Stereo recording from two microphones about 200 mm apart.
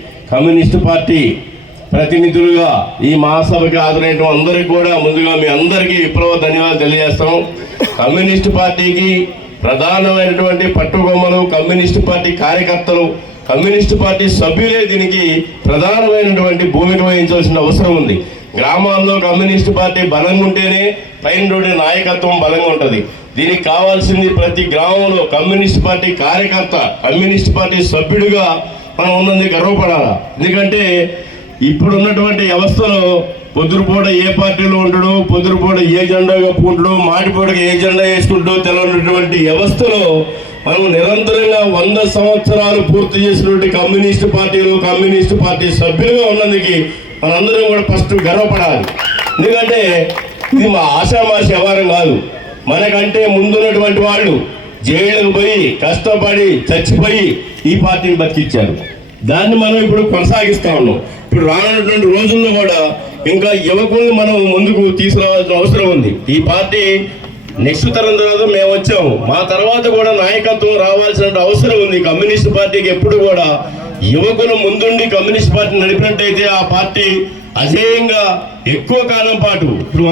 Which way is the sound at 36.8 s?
35° right (ahead or behind).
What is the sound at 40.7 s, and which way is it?
A man's voice, 30° right (ahead or behind).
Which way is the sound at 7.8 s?
15° left (ahead or behind).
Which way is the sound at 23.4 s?
35° left (ahead or behind).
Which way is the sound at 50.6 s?
20° right (ahead or behind).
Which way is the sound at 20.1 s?
25° left (ahead or behind).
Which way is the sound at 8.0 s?
25° left (ahead or behind).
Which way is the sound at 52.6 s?
25° right (ahead or behind).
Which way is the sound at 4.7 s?
30° left (ahead or behind).